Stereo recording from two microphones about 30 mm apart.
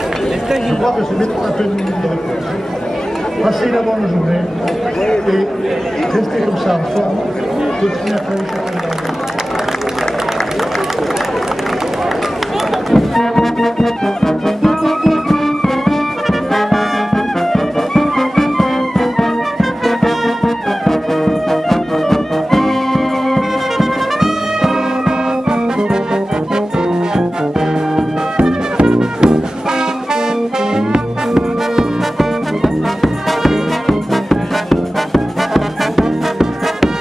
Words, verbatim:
Je crois que c'est mettre un peu de minutes de repos. Passez une bonne journée et restez comme ça en forme. Continuez à travailler chacun dans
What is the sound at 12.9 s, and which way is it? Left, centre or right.
Music, centre.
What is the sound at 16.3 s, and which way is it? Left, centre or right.
Brass instrument, centre.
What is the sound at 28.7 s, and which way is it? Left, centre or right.
Music, right.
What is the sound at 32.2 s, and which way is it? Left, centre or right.
Music, centre.